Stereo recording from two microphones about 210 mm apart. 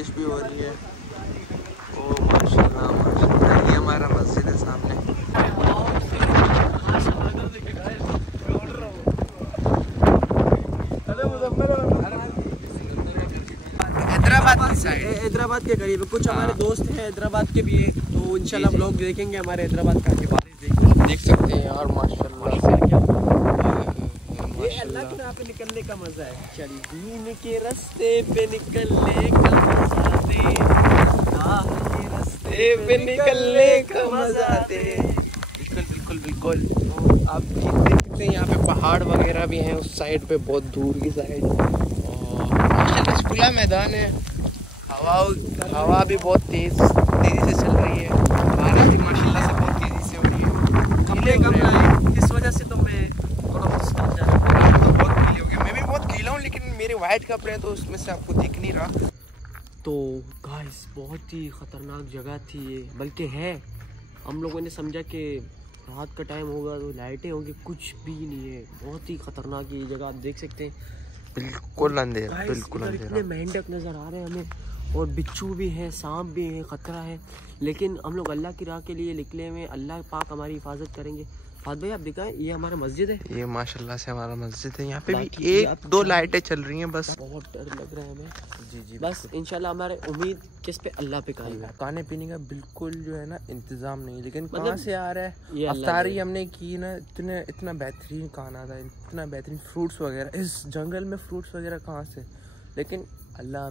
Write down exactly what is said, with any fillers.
भी हो रही है। ओ माशाल्लाह माशाल्लाह, ये हमारा मस्जिद है सामने। हैदराबाद की साइड, हैदराबाद के करीब कुछ हमारे दोस्त हैं हैदराबाद के भी है, तो इंशाल्लाह ब्लॉग देखेंगे हमारे हैदराबाद का। बारिश देख सकते हैं यार माशाल्लाह, ये अल्लाह के नाम पे निकलने का मजा है। चल दीन के रास्ते पे निकलने का मजा दे, अल्लाह के रास्ते पे निकलने का मजा दे। बिल्कुल बिल्कुल बिल्कुल। आप देख सकते हैं यहाँ पे पहाड़ वगैरह भी हैं उस साइड पे, बहुत दूर की साइड। और खुला मैदान है, हवा हवा भी बहुत तेज तेजी से चल रही है, बारिश भी माशाल्लाह से बहुत तेजी से हो रही है। कपड़े कम लाए इस वजह से तो मैं थोड़ा मुश्किल जा रहा हूँ, तो बहुत गीले हो गए। मैं भी बहुत गीला हूँ, लेकिन मेरे वाइट कपड़े हैं तो उसमें से आपको दिख नहीं रहा। तो गाइस बहुत ही ख़तरनाक जगह थी ये, बल्कि है। हम लोगों ने समझा कि रात का टाइम होगा तो लाइटें होंगी, कुछ भी नहीं है। बहुत ही ख़तरनाक ये जगह, आप देख सकते हैं। बिल्कुल अंधेरा, बिल्कुल अंधेरा। इतने मेंढक नज़र आ रहे हैं हमें, और बिच्छू भी है, सांप भी है, ख़तरा है। लेकिन हम लोग अल्लाह की राह के लिए निकले हुए, अल्लाह पाक हमारी हिफाजत करेंगे। फात भाई आप दिखाएं, ये हमारा मस्जिद है, ये माशाल्लाह से हमारा मस्जिद है। यहाँ पे भी एक दो लाइटें चल रही हैं बस। बहुत डर लग रहा है हमें। जी जी बस इंशाल्लाह हमारे उम्मीद किस पे, अल्लाह पे कायम है। खाने पीने का बिल्कुल जो है ना इंतजाम नहीं, लेकिन मतलब कहाँ से आ रहा है। अफ्तारी हमने की ना, इतने इतना बेहतरीन खाना था, इतना बेहतरीन फ्रूट्स वगैरह। इस जंगल में फ्रूट्स वगैरह कहाँ से, लेकिन अल्लाह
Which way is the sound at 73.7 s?
35° right (ahead or behind).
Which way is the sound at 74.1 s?
10° right (ahead or behind).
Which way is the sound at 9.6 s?
Centre (ahead or behind).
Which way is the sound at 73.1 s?
60° right (ahead or behind).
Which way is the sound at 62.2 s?
5° right (ahead or behind).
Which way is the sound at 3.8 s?
15° left (ahead or behind).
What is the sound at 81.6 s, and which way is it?
Speech, 5° left (ahead or behind).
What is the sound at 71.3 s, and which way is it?
Speech, 10° right (ahead or behind).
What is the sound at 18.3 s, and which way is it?
Speech, centre (ahead or behind).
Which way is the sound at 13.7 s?
Centre (ahead or behind).